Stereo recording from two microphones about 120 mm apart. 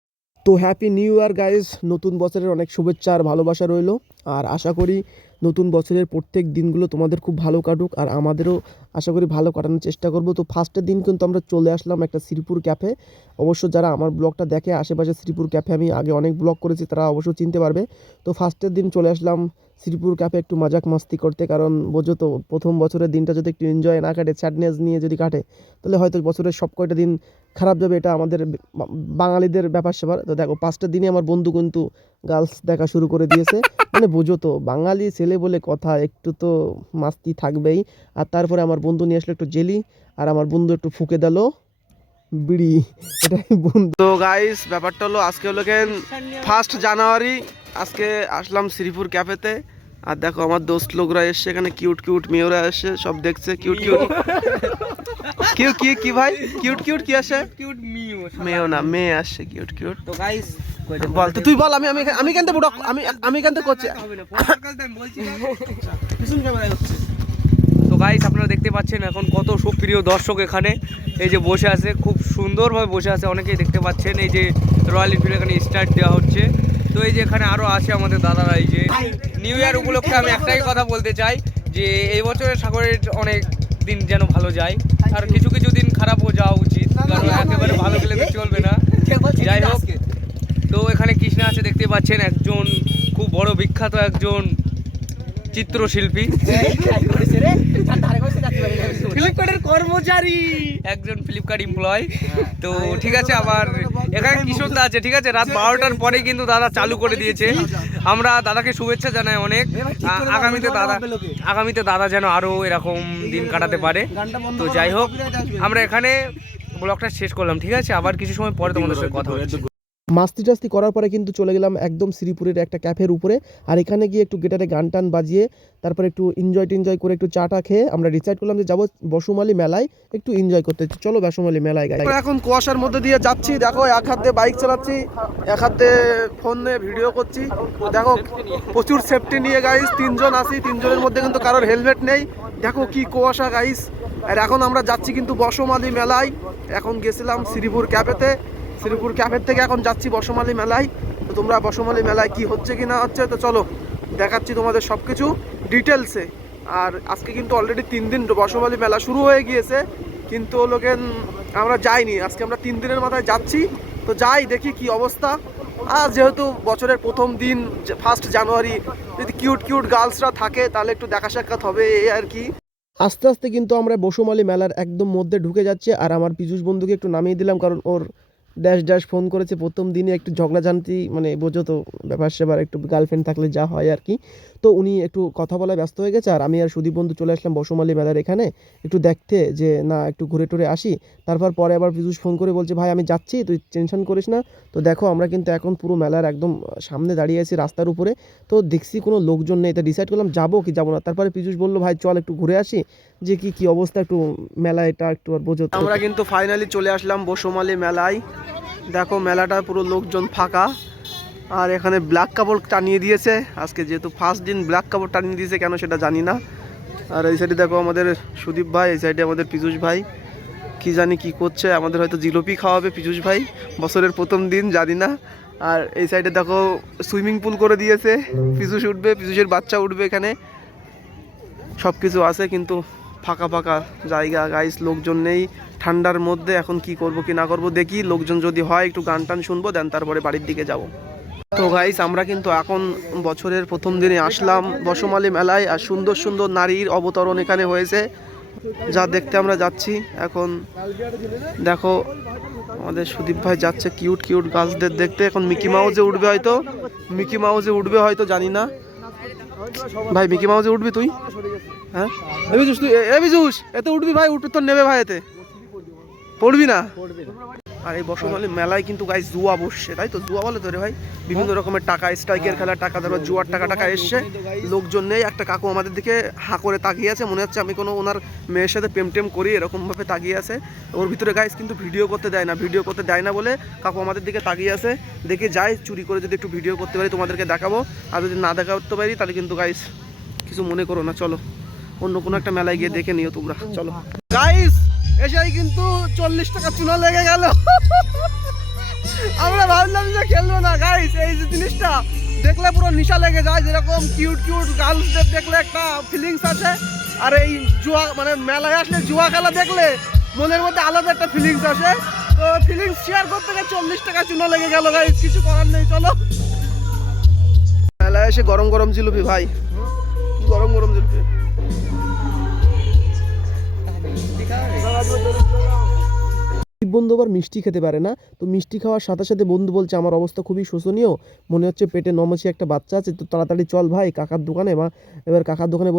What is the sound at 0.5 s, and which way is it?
Speech, 55° left (ahead or behind).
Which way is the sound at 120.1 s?
35° left (ahead or behind).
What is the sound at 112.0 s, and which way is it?
Speech, 10° right (ahead or behind).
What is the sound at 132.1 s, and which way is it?
Speech, 20° left (ahead or behind).